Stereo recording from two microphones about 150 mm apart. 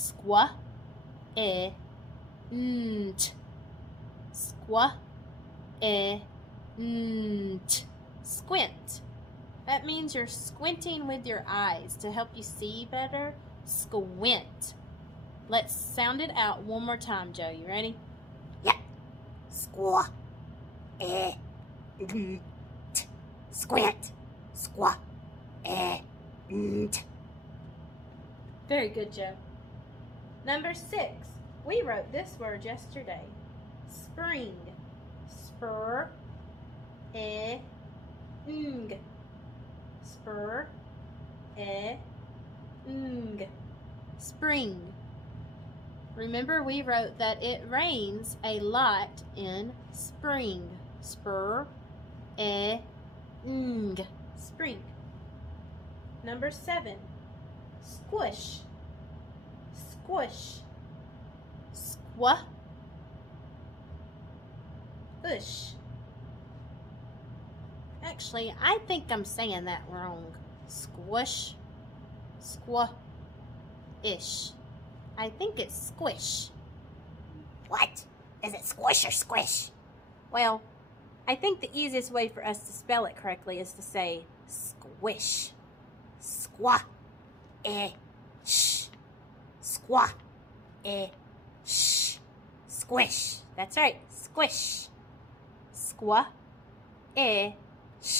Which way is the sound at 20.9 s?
15° left (ahead or behind).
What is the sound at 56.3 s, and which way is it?
A woman's voice, 25° left (ahead or behind).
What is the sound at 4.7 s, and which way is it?
A woman's voice, 30° left (ahead or behind).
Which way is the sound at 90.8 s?
20° left (ahead or behind).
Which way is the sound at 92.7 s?
15° left (ahead or behind).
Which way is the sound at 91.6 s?
15° left (ahead or behind).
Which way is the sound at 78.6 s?
20° left (ahead or behind).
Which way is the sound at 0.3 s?
30° left (ahead or behind).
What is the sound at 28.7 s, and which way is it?
A woman's voice, 25° left (ahead or behind).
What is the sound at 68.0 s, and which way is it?
A woman's voice, 25° left (ahead or behind).